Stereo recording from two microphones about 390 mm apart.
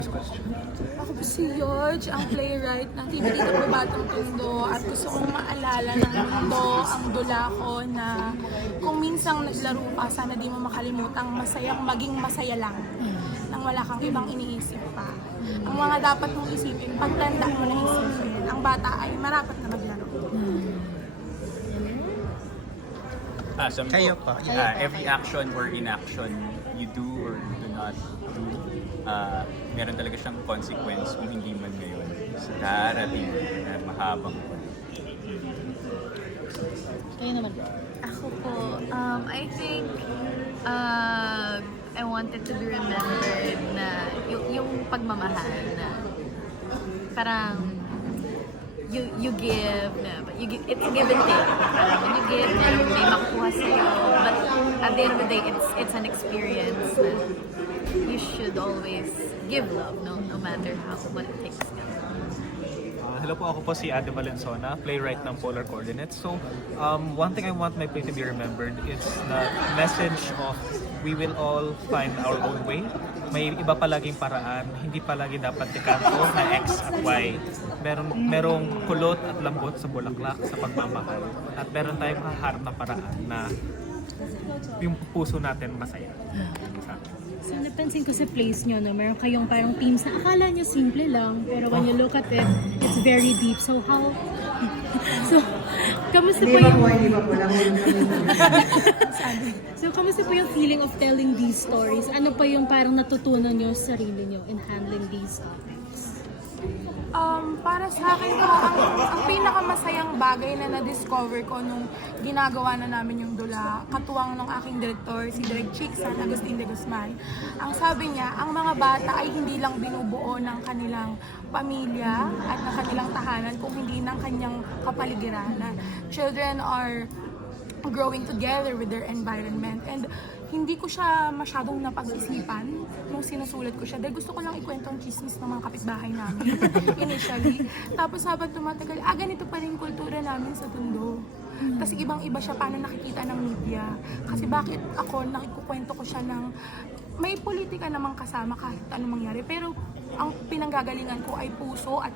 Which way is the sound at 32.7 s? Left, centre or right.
Centre.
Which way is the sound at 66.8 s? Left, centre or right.
Centre.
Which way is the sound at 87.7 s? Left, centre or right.
Left.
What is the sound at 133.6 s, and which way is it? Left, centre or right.
A woman's voice, centre.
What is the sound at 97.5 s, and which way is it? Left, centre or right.
A woman's voice, centre.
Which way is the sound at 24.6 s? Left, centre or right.
Centre.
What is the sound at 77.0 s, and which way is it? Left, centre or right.
A man's voice, centre.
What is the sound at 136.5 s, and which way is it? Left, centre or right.
Speech, left.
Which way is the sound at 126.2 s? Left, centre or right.
Centre.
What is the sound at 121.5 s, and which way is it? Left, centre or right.
A woman's voice, centre.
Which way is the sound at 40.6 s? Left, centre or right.
Centre.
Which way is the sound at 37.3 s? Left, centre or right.
Centre.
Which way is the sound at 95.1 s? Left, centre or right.
Left.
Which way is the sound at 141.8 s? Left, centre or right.
Centre.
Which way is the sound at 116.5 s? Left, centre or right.
Centre.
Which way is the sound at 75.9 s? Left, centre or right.
Centre.